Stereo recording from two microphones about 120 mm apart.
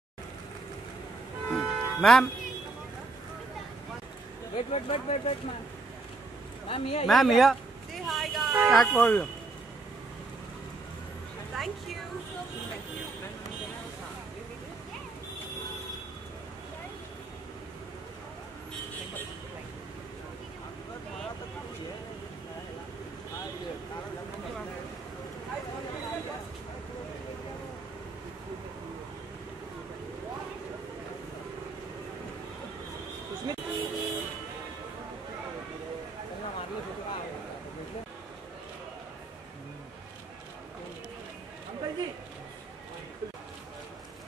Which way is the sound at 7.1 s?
Centre (ahead or behind).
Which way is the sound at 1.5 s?
5° left (ahead or behind).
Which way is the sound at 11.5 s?
Centre (ahead or behind).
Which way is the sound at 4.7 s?
55° left (ahead or behind).